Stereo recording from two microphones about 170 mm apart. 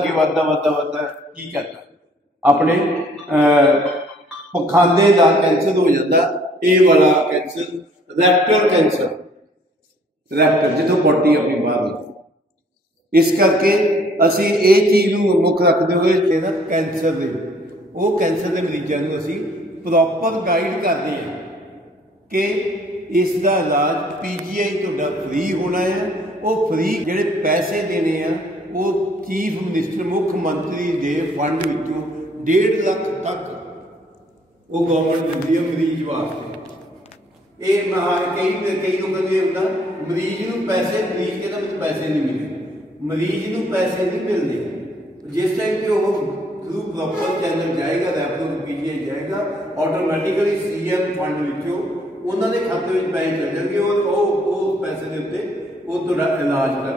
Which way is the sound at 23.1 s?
60° right (ahead or behind).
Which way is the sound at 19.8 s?
60° right (ahead or behind).